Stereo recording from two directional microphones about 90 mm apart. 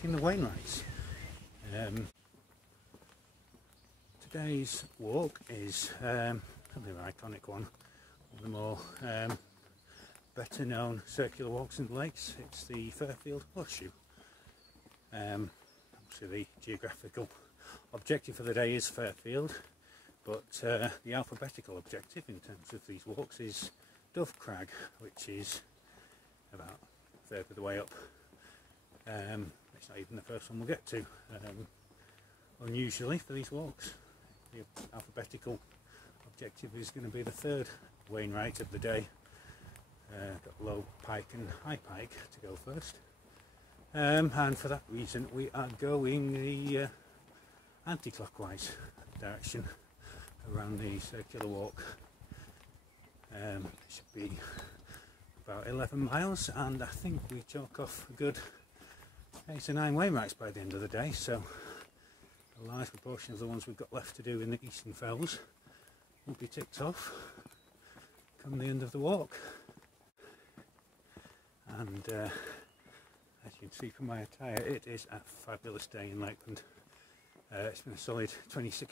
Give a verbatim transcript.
in the Wainwrights. Um, today's walk is um, probably an iconic one, one of the more um, better known circular walks in the lakes. It's the Fairfield Horseshoe. Um, obviously the geographical objective for the day is Fairfield, but uh, the alphabetical objective in terms of these walks is Dove Crag, which is about a third of the way up. Um, it's not even the first one we'll get to. Um, unusually for these walks, the alphabetical objective is going to be the third Wainwright of the day. Uh, got Low Pike and High Pike to go first, um, and for that reason we are going the uh, anti-clockwise direction around the circular walk. Um, it should be about eleven miles, and I think we chalk off a good eight or nine Wainwrights by the end of the day, so a large proportion of the ones we've got left to do in the Eastern Fells will be ticked off come the end of the walk. And uh, as you can see from my attire, it is a fabulous day in Lakeland. Uh, it's been a solid twenty-six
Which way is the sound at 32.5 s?
30° left (ahead or behind).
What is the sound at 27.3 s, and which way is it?
Speech, 30° left (ahead or behind).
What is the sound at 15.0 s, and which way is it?
Speech, 35° left (ahead or behind).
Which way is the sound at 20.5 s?
35° left (ahead or behind).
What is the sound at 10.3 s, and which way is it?
Speech, 30° left (ahead or behind).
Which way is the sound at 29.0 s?
30° left (ahead or behind).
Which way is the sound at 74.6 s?
25° left (ahead or behind).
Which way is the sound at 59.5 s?
35° left (ahead or behind).